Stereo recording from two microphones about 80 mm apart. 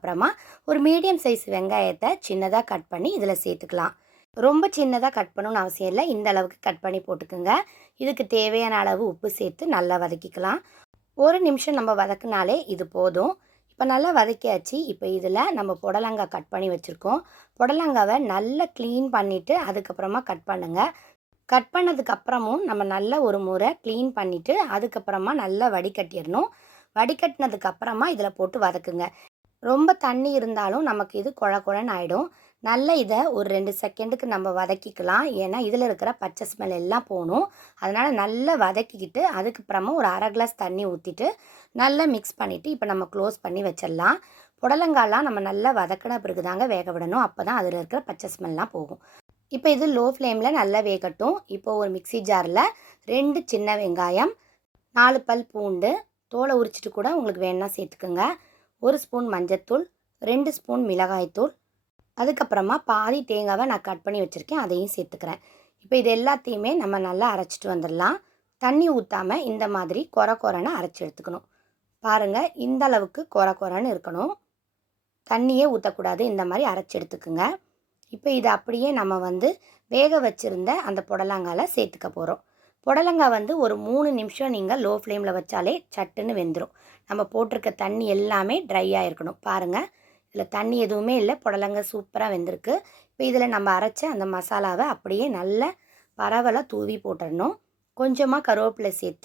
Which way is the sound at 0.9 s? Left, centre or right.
Right.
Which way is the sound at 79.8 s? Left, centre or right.
Right.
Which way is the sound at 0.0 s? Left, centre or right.
Right.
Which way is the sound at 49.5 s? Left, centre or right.
Right.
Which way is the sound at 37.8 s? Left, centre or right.
Right.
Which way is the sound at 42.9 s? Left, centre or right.
Right.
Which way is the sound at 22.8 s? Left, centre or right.
Right.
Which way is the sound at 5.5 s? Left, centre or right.
Right.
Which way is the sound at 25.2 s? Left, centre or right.
Right.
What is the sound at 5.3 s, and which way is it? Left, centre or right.
A woman's voice, centre.